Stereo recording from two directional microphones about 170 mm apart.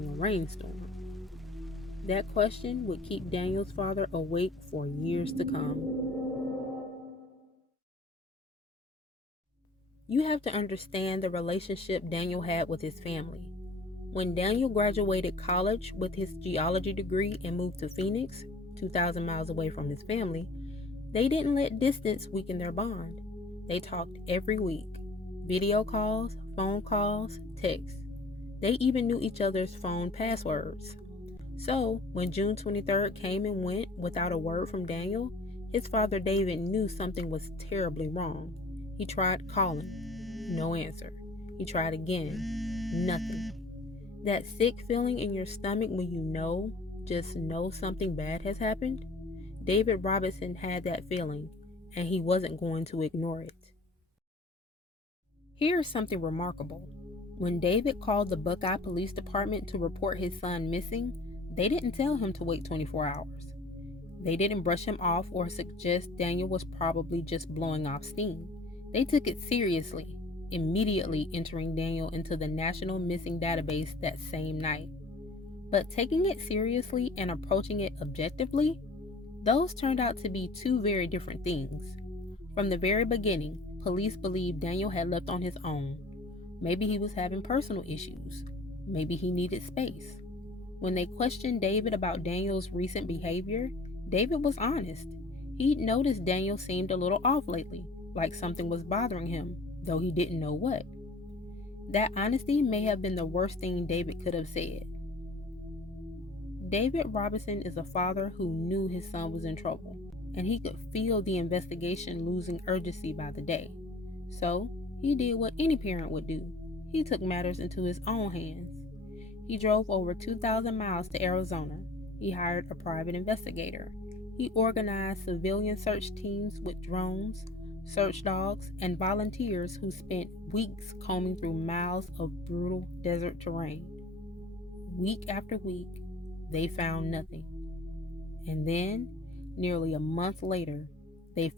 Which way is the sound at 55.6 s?
30° left (ahead or behind).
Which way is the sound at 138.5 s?
40° left (ahead or behind).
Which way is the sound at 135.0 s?
40° left (ahead or behind).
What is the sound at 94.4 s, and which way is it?
A woman's voice, 40° left (ahead or behind).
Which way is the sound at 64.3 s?
40° left (ahead or behind).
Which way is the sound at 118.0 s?
40° left (ahead or behind).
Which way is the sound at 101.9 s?
40° left (ahead or behind).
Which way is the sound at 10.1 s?
35° left (ahead or behind).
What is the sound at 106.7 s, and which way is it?
A woman's voice, 40° left (ahead or behind).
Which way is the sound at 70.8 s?
35° left (ahead or behind).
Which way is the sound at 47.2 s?
40° left (ahead or behind).